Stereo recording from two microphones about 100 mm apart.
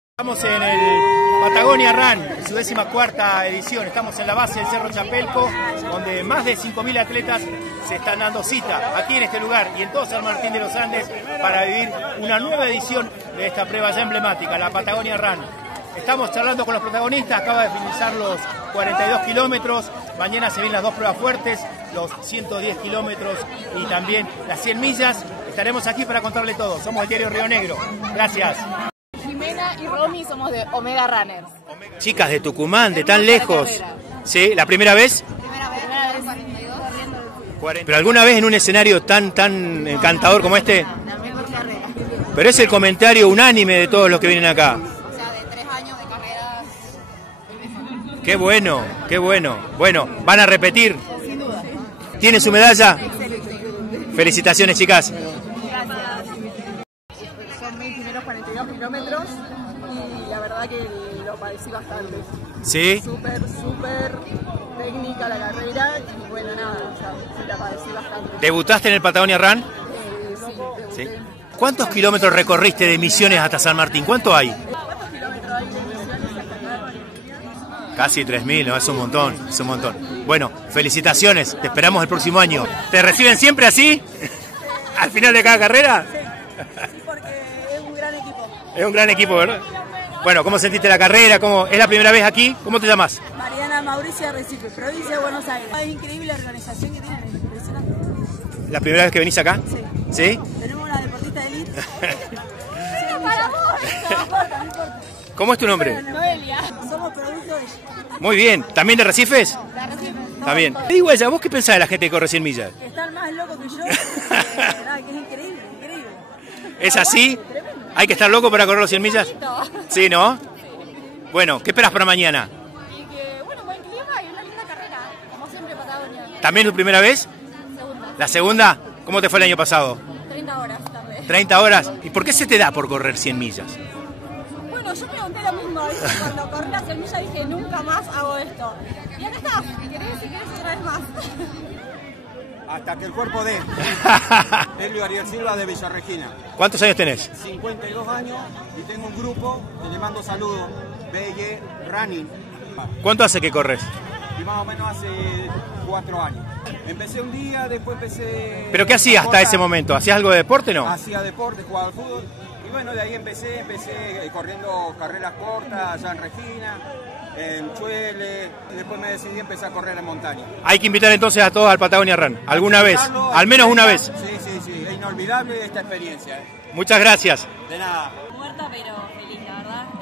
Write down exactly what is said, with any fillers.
Estamos en el Patagonia Run, en su décima cuarta edición. Estamos en la base del Cerro Chapelco, donde más de cinco mil atletas se están dando cita aquí en este lugar y en todo San Martín de los Andes para vivir una nueva edición de esta prueba ya emblemática, la Patagonia Run. Estamos charlando con los protagonistas, acaba de finalizar los cuarenta y dos kilómetros, mañana se vienen las dos pruebas fuertes, los ciento diez kilómetros y también las cien millas. Estaremos aquí para contarle todo. Somos el diario Río Negro. Gracias. Jimena y Romy somos de Omega Runners. Chicas de Tucumán, de tan lejos. ¿Sí? ¿La primera vez? Primera vez, primera vez. cuarenta. ¿Pero alguna vez en un escenario tan tan encantador como este? La mejor carrera. Pero es el comentario unánime de todos los que vienen acá. O sea, de tres años de carrera. Qué bueno, qué bueno. Bueno, ¿van a repetir? Sin duda. ¿Tiene su medalla? Excelente. Felicitaciones, chicas. Son mis primeros cuarenta y dos kilómetros y la verdad que lo padecí bastante. ¿Sí? Súper, súper técnica la carrera y bueno, nada, o sea, sí la padecí bastante. ¿Debutaste en el Patagonia Run? Eh, sí, ¿Sí? ¿Cuántos kilómetros recorriste de Misiones hasta San Martín? ¿Cuánto hay? ¿Cuántos kilómetros hay de Misiones hasta acá? Casi tres mil, ¿no? Es un montón, es un montón. Bueno, felicitaciones, te esperamos el próximo año. ¿Te reciben siempre así? ¿Al final de cada carrera? Es un gran equipo, ¿verdad? Bueno, ¿cómo sentiste la carrera? ¿Cómo... ¿Es la primera vez aquí? ¿Cómo te llamas? Mariana Mauricia Recife, provincia de Buenos Aires. Es increíble la organización que tienen, es impresionante. ¿La primera vez que venís acá? Sí. ¿Sí? Tenemos una deportista de elite. ¿Cómo es tu nombre? Noelia. Somos producto de ella. Muy bien. ¿También de Recifes? De Recifes. Está bien. Digo ella, ¿vos qué pensás de la gente que corre cien millas? Que están más locos que yo. Que es increíble, increíble. ¿Es así? ¿Hay que estar loco para correr los cien millas? Sí, ¿no? Bueno, ¿qué esperas para mañana? Y que, bueno, buen clima y una linda carrera, como siempre Patagonia. ¿También tu primera vez? Segunda. ¿La segunda? ¿Cómo te fue el año pasado? treinta horas tarde. ¿treinta horas? ¿Y por qué se te da por correr cien millas? Bueno, yo pregunté lo mismo, ¿viste? Cuando corrí la cien millas dije, nunca más hago esto. Y acá estás, si querés, si querés otra vez más. Hasta que el cuerpo dé. Helio Ariel Silva de Villa Regina. ¿Cuántos años tenés? cincuenta y dos años y tengo un grupo que le mando saludos. B Y Running. ¿Cuánto hace que corres? Y más o menos hace cuatro años. Empecé un día, después empecé... ¿Pero qué hacías hasta ese momento? ¿Hacías algo de deporte, no? Hacía deporte, jugaba al fútbol. Y bueno, de ahí empecé, empecé corriendo carreras cortas allá en Regina, en Chuele, y después me decidí empezar a correr en montaña. Hay que invitar entonces a todos al Patagonia Run, alguna vez, al menos una vez. Sí, sí, sí, es inolvidable esta experiencia. ¿eh? Muchas gracias. De nada. Muerta pero feliz, la verdad.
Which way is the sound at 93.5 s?
30° left (ahead or behind).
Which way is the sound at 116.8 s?
5° left (ahead or behind).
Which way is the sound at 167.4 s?
35° left (ahead or behind).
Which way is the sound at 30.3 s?
55° left (ahead or behind).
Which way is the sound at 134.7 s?
45° left (ahead or behind).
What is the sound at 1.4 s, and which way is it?
Speech, 45° left (ahead or behind).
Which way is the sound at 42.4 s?
20° left (ahead or behind).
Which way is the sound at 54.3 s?
30° left (ahead or behind).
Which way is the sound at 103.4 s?
35° left (ahead or behind).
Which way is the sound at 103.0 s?
20° left (ahead or behind).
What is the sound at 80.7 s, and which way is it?
Speech, 25° left (ahead or behind).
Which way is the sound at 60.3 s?
35° left (ahead or behind).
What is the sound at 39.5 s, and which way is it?
A man's voice, 30° left (ahead or behind).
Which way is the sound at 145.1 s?
35° left (ahead or behind).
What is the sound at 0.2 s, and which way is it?
Speech, 50° left (ahead or behind).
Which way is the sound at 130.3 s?
55° left (ahead or behind).